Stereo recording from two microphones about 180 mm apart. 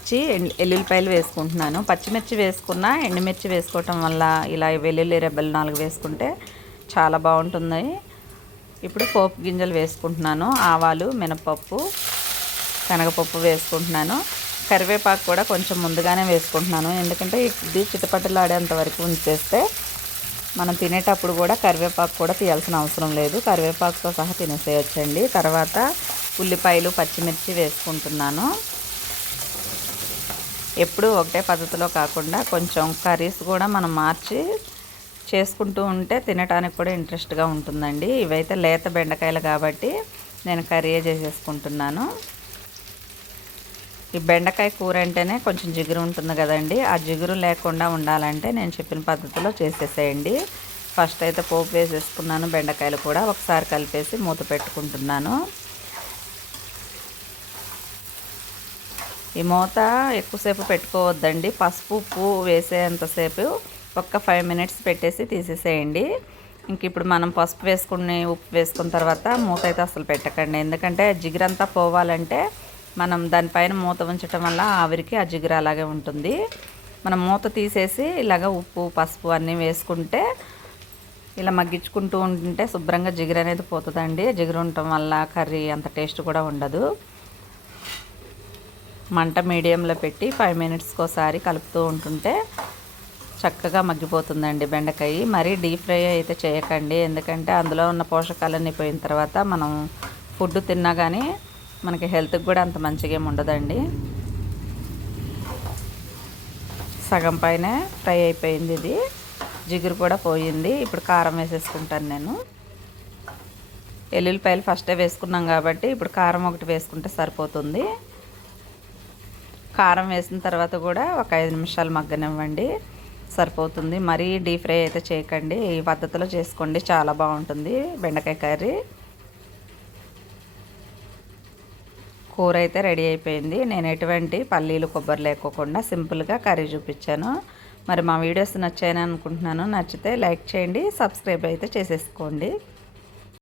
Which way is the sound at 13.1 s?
15° left (ahead or behind).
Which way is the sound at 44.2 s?
5° left (ahead or behind).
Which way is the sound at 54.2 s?
20° left (ahead or behind).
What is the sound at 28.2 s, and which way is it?
Speech, 15° left (ahead or behind).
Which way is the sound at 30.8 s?
Centre (ahead or behind).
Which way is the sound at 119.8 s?
Centre (ahead or behind).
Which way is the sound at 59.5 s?
15° left (ahead or behind).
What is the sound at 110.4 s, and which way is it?
A woman's voice, 5° left (ahead or behind).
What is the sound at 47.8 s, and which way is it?
Speech, 5° left (ahead or behind).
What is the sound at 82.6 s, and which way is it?
A woman's voice, 15° left (ahead or behind).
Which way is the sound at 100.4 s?
Centre (ahead or behind).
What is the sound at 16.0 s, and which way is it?
Speech, centre (ahead or behind).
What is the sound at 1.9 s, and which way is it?
Speech, centre (ahead or behind).